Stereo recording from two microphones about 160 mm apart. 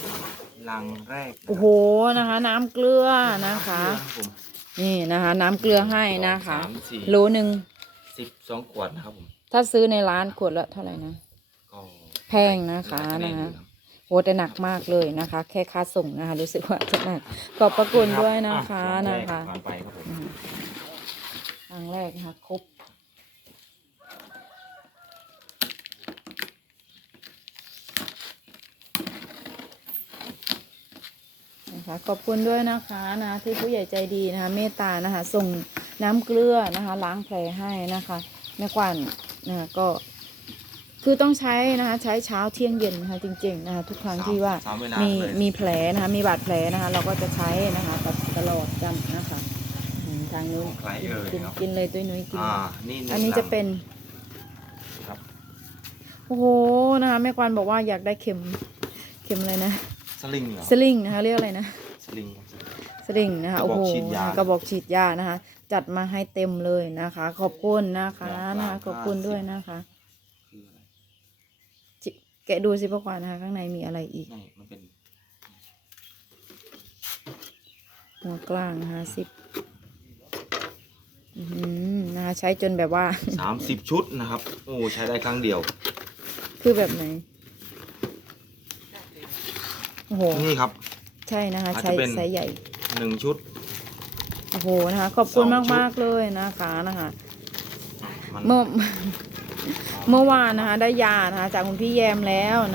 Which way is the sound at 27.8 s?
20° right (ahead or behind).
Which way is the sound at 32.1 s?
20° right (ahead or behind).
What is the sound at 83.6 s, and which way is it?
Speech, 40° right (ahead or behind).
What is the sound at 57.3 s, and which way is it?
Speech, 20° right (ahead or behind).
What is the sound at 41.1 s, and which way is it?
A woman's voice, 25° right (ahead or behind).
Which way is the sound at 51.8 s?
20° right (ahead or behind).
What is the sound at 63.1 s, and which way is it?
Speech, 20° right (ahead or behind).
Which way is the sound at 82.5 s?
20° right (ahead or behind).